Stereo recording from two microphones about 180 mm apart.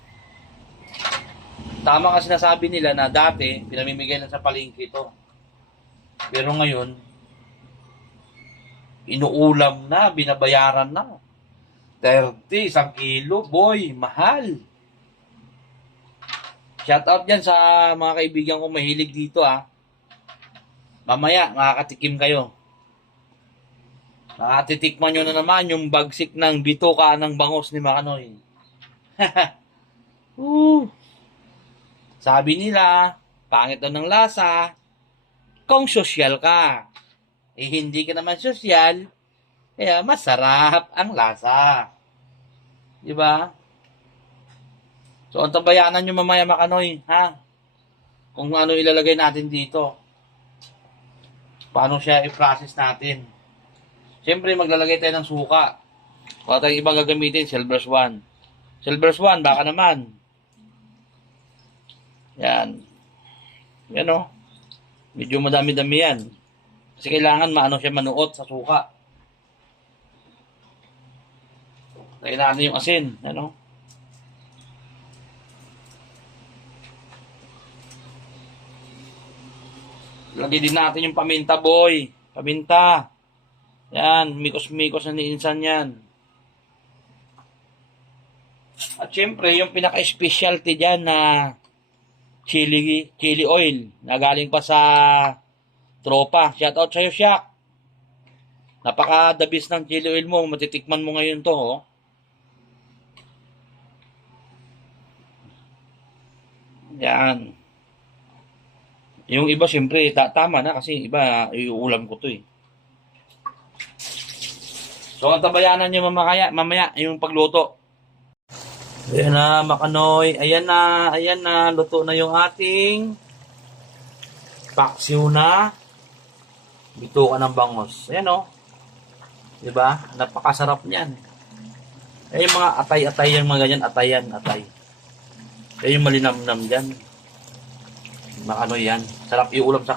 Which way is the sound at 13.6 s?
65° left (ahead or behind).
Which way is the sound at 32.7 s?
70° left (ahead or behind).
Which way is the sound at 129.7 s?
15° right (ahead or behind).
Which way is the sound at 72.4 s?
50° left (ahead or behind).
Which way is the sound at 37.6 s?
85° left.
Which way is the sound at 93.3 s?
45° left (ahead or behind).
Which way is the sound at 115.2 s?
55° left (ahead or behind).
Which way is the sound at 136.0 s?
10° right (ahead or behind).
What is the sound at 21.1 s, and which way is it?
A man's voice, 70° left (ahead or behind).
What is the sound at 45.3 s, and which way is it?
Speech, 70° left (ahead or behind).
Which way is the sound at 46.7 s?
65° left (ahead or behind).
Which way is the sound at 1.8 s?
70° left (ahead or behind).